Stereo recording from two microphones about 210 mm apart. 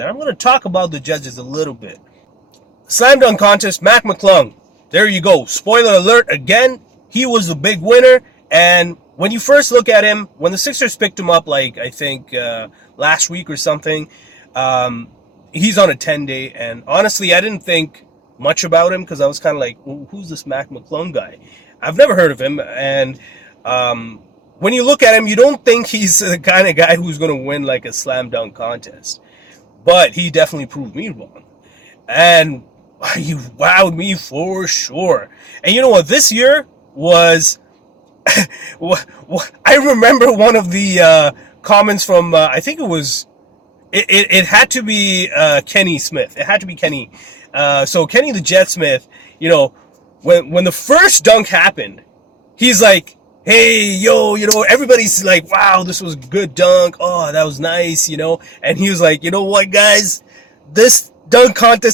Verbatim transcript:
And I'm going to talk about the judges a little bit. Slam dunk contest, Mac McClung. There you go. Spoiler alert again. He was the big winner. And when you first look at him, when the Sixers picked him up, like I think uh, last week or something, um, he's on a ten-day. And honestly, I didn't think much about him because I was kind of like, who's this Mac McClung guy? I've never heard of him. And um, when you look at him, you don't think he's the kind of guy who's going to win like a slam dunk contest. But he definitely proved me wrong. And he wowed me for sure. And you know what? This year was... I remember one of the uh, comments from, uh, I think it was, it, it, it had to be uh, Kenny Smith. It had to be Kenny. Uh, so Kenny the Jet Smith, you know, when when the first dunk happened, he's like, hey, yo, you know, everybody's like, wow, this was a good dunk. Oh, that was nice, you know. And he was like, you know what, guys, this dunk contest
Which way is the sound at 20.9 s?
50° left (ahead or behind).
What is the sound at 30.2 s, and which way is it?
Speech, 50° left (ahead or behind).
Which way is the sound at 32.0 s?
50° left (ahead or behind).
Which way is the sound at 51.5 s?
50° left (ahead or behind).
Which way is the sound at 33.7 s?
50° left (ahead or behind).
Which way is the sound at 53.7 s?
55° left (ahead or behind).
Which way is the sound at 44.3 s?
55° left (ahead or behind).